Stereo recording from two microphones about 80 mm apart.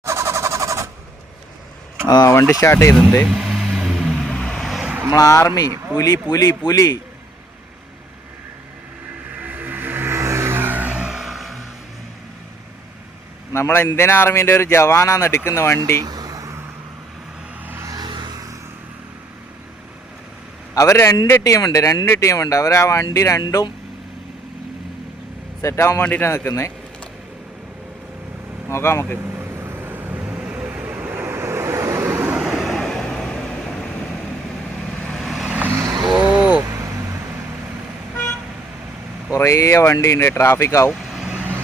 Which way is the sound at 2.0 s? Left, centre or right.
Left.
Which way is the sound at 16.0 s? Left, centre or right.
Right.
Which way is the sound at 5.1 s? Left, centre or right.
Left.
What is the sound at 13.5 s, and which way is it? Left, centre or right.
Speech, left.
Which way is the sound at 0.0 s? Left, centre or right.
Right.